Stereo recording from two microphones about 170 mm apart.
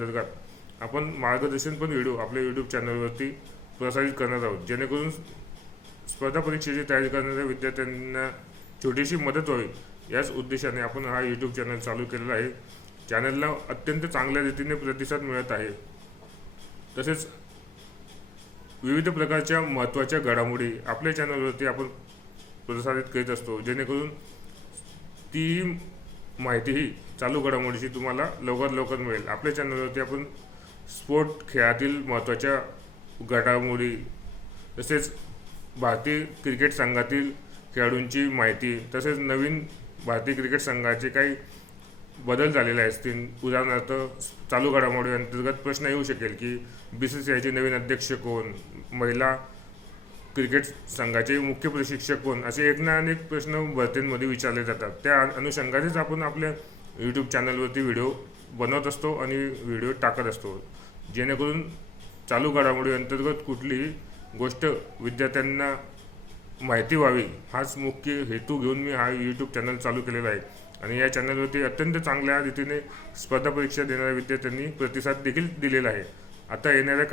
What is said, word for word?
आपण मार्गदर्शन पण व्हिडिओ आपल्या यूट्यूब चॅनलवरती प्रसारित करणार आहोत, जेणेकरून स्पर्धा परीक्षेची तयारी करणाऱ्या विद्यार्थ्यांना छोटीशी मदत व्हावी याच उद्देशाने आपण हा यूट्यूब चॅनल चालू केलेला आहे। चॅनलला अत्यंत चांगल्या रीतीने प्रतिसाद मिळत आहे। तसेच विविध प्रकारच्या महत्त्वाच्या घडामोडी आपल्या चॅनलवरती आपण प्रसारित करीत असतो, जेणेकरून ती माहितीही चालू घडामोडीची तुम्हाला लवकर लवकर मिळेल। आपल्या चॅनलवरती आपण स्पोर्ट खेळातील महत्त्वाच्या घडामोडी, तसेच भारतीय क्रिकेट संघातील खेळाडूंची माहिती, तसेच नवीन भारतीय क्रिकेट संघाचे काही बदल झालेले असतील, उदाहरणार्थ चालू घडामोडी अंतर्गत प्रश्न येऊ शकेल की बी सी सी आयचे नवीन अध्यक्ष कोण, महिला क्रिकेट संघाचे मुख्य प्रशिक्षक कोण, असे एक ना अनेक प्रश्न भरतींमध्ये विचारले जातात। त्या अनुषंगानेच आपण आपल्या यूट्यूब चॅनलवरती व्हिडिओ बनवत असतो आणि व्हिडिओ टाकत असतो, जेणेकरून चालू घडामोडी अंतर्गत कुठलीही गोष्ट विद्यार्थ्यांना माहिती व्हावी हाच मुख्य हेतू घेऊन मी हा यूट्यूब चॅनल चालू केलेला आहे। आणि या चॅनलवरती अत्यंत चांगल्या रीतीने स्पर्धा परीक्षा देणाऱ्या विद्यार्थ्यांनी प्रतिसाद देखील दिलेला आहे। आता येणाऱ्या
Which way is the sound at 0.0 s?
10° right (ahead or behind).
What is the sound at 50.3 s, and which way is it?
A man's voice, 15° right (ahead or behind).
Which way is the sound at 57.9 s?
15° right (ahead or behind).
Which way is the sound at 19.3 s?
15° right (ahead or behind).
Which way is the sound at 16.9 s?
15° right (ahead or behind).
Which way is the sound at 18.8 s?
15° right (ahead or behind).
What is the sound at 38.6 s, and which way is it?
A man's voice, 15° right (ahead or behind).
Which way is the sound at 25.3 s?
15° right (ahead or behind).